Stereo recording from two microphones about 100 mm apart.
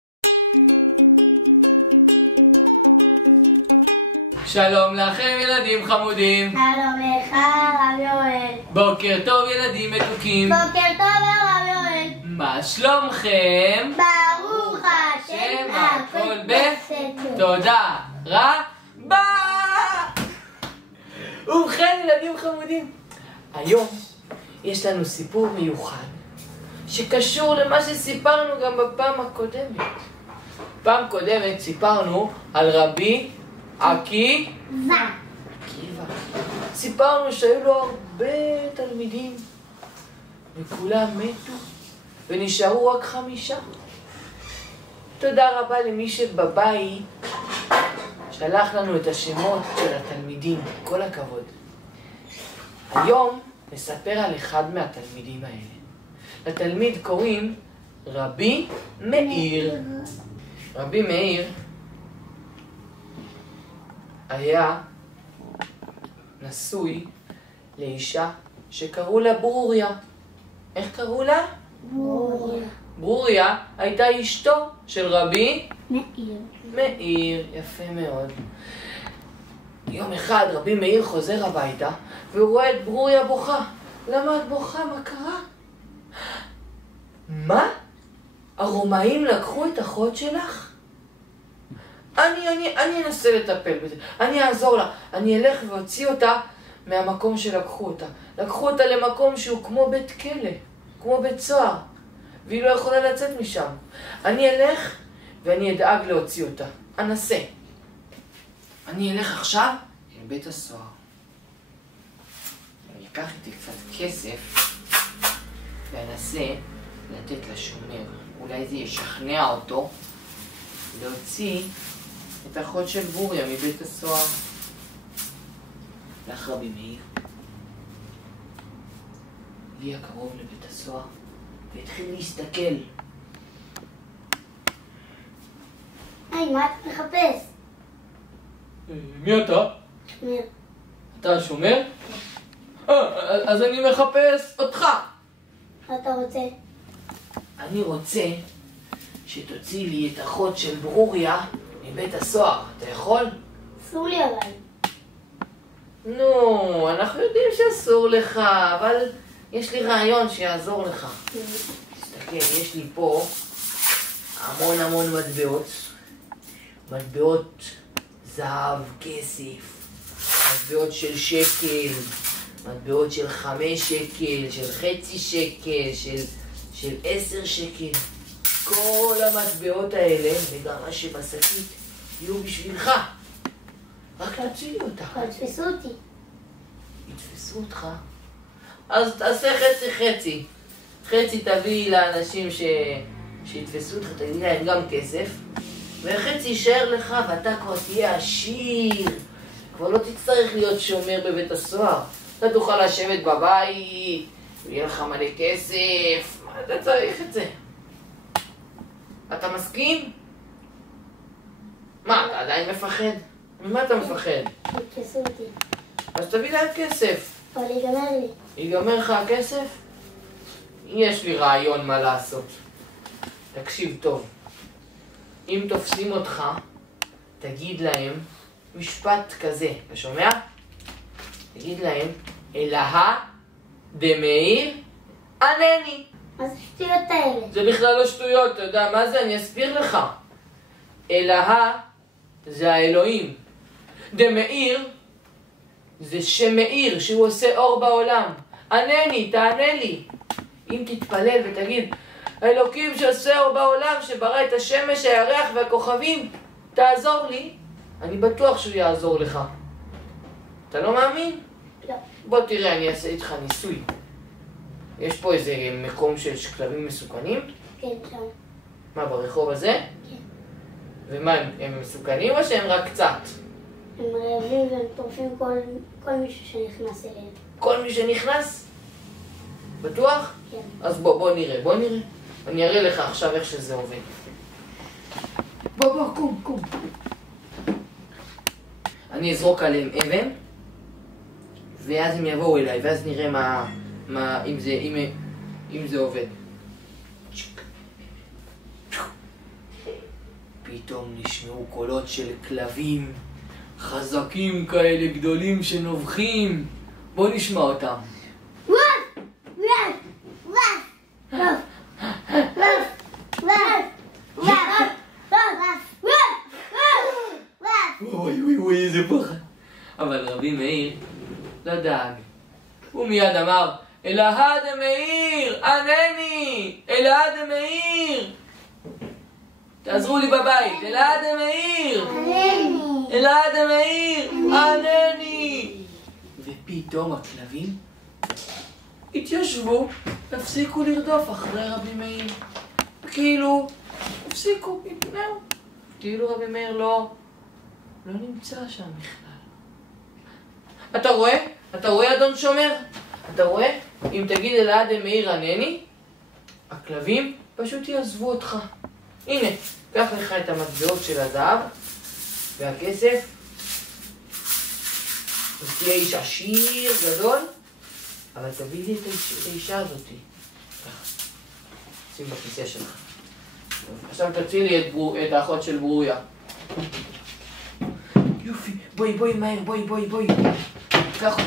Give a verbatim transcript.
שלום לכם ילדים חמודים. שלום לך הרב יואל. בוקר טוב ילדים מתוקים. בוקר טוב הרב יואל. מה שלומכם? ברוך השם הכל בסדר. תודה רבה. ובכן ילדים חמודים, היום יש לנו סיפור מיוחד שקשור למה שסיפרנו גם בפעם הקודמת. פעם קודמת סיפרנו על רבי עקיבא. עקיבא. סיפרנו שהיו לו הרבה תלמידים וכולם מתו ונשארו רק חמישה. תודה רבה למי שבבית שלח לנו את השמות של התלמידים, כל הכבוד. היום נספר על אחד מהתלמידים האלה. לתלמיד קוראים רבי מאיר. רבי מאיר היה נשוי לאישה שקראו לה ברוריה. איך קראו לה? ברוריה. ברוריה הייתה אשתו של רבי מאיר. מאיר, יפה מאוד. יום אחד רבי מאיר חוזר הביתה והוא רואה את ברוריה בוכה. למה את בוכה? מה קרה? מה? הרומאים לקחו את אחות שלך? אני, אני, אני אנסה לטפל בזה. אני אעזור לה. אני אלך ואוציא אותה מהמקום שלקחו אותה. לקחו אותה למקום שהוא כמו בית כלא, כמו בית סוהר, והיא לא יכולה לצאת משם. אני אלך ואני אדאג להוציא אותה. אנסה. אני אלך עכשיו אל בית הסוהר. אני אקח איתי קצת כסף ואנסה לתת לשומר. אולי זה ישכנע אותו להוציא את אחות של ברוריה מבית הסוהר. לך רבי מאיר הגיע קרוב לבית הסוהר והתחיל להסתכל. היי, מה אתה מחפש? מי אתה? שומר. אתה השומר? אז אני מחפש אותך. מה אתה רוצה? אני רוצה שתוציא לי את אחות של ברוריה מבית הסוהר. אתה יכול? אסור לי עליי. נו, אנחנו יודעים שאסור לך, אבל יש לי רעיון שיעזור לך. תסתכל, יש לי פה המון המון מטבעות. מטבעות זהב, כסף, מטבעות של שקל, מטבעות של חמש שקל, של חצי שקל, של, של עשר שקל. כל המטבעות האלה, וגם מה שבשקית, יהיו בשבילך. רק תוציא לי אותה. תתפסו אותי. יתפסו אותך? אז תעשה חצי חצי. חצי תביא לאנשים ש... שיתפסו אותך, תגיד להם גם כסף, וחצי יישאר לך ואתה כבר תהיה עשיר. כבר לא תצטרך להיות שומר בבית הסוהר. אתה תוכל לשבת בבית, ויהיה לך מלא כסף. מה אתה צריך את זה? אתה מסכים? מה, אתה עדיין מפחד? ממה אתה מפחד? יקסו אותי. אז תביא להם כסף. אבל ייגמר לי. ייגמר לך הכסף? יש לי רעיון מה לעשות. תקשיב טוב. אם תופסים אותך, תגיד להם משפט כזה. אתה שומע? תגיד להם, אלוהה דמאיר ענני. מה זה שטויות האלה? זה בכלל לא שטויות, אתה יודע מה זה? אני אסביר לך. אלוהה זה האלוהים. דמאיר זה שמאיר, שהוא עושה אור בעולם. ענני, תענה לי. אם תתפלל ותגיד, האלוקים שעושה אור בעולם, שברא את השמש, הירח והכוכבים, תעזור לי. אני בטוח שהוא יעזור לך. אתה לא מאמין? לא. בוא תראה, אני אעשה איתך ניסוי. יש פה איזה מקום של כלבים מסוכנים? כן, שם. מה, ברחוב הזה? כן. ומה, הם, הם מסוכנים או שהם רק קצת? הם רעבים והם טורפים כל, כל מישהו שנכנס אליהם. כל מי שנכנס? בטוח? כן. אז בוא, בוא נראה, בוא נראה. אני אראה לך עכשיו איך שזה עובד. בוא, בוא, קום, קום. אני אזרוק עליהם אבן, ואז הם יבואו אליי, ואז נראה מה, מה, אם זה, אם, אם זה עובד. פתאום נשמעו קולות של כלבים חזקים כאלה גדולים שנובחים. בוא נשמע אותם. וואף! וואף! וואף! וואף! וואף! וואף! אוי אוי אוי איזה פחד. אבל רבי מאיר לא דאג. הוא מיד אמר, אלוהה דמאיר ענני, אלוהה דמאיר, תעזרו לי בבית. אלוהה דמאיר ענני, אלוהה דמאיר ענני. ופתאום הכלבים התיישבו, הפסיקו לרדוף אחרי רבי מאיר. כאילו הפסיקו, התנאו. כאילו רבי מאיר לא לא נמצא שם בכלל. אתה רואה? אתה רואה אדון שומר? אתה רואה? אם תגיד אלוהה דמאיר ענני, הכלבים פשוט יעזבו אותך. הנה, קח לך את המטבעות של הזהב והכסף, ותהיה איש עשיר גדול, אבל תביא לי את האישה הזאתי. ככה, שים בכיסא שלך. עכשיו תוציא לי את, בור... את האחות של ברוריה. יופי, בואי בואי מהר, בואי בואי בואי. קח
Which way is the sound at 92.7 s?
Centre (ahead or behind).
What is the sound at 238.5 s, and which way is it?
A woman's voice, 15° right (ahead or behind).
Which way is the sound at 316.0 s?
40° right (ahead or behind).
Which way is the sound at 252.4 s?
Centre (ahead or behind).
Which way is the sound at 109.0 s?
Centre (ahead or behind).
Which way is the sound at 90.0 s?
20° right (ahead or behind).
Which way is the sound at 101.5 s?
5° right (ahead or behind).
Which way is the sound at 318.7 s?
Centre (ahead or behind).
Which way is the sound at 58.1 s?
Centre (ahead or behind).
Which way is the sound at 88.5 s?
Centre (ahead or behind).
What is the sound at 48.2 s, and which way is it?
Speech, centre (ahead or behind).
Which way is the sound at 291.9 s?
Centre (ahead or behind).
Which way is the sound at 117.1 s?
5° right (ahead or behind).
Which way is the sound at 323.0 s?
Centre (ahead or behind).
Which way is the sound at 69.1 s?
Centre (ahead or behind).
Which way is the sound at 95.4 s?
Centre (ahead or behind).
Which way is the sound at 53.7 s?
Centre (ahead or behind).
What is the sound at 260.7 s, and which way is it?
Speech, centre (ahead or behind).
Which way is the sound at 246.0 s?
10° right (ahead or behind).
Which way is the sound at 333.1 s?
Centre (ahead or behind).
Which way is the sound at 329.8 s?
Centre (ahead or behind).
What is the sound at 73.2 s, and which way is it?
Speech, centre (ahead or behind).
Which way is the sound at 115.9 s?
5° right (ahead or behind).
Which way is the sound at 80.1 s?
Centre (ahead or behind).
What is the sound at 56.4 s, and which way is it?
Speech, centre (ahead or behind).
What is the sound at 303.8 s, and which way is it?
Speech, centre (ahead or behind).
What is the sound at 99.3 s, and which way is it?
Speech, centre (ahead or behind).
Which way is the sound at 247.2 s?
5° right (ahead or behind).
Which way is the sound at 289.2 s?
Centre (ahead or behind).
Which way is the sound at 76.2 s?
50° left (ahead or behind).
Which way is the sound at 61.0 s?
5° right (ahead or behind).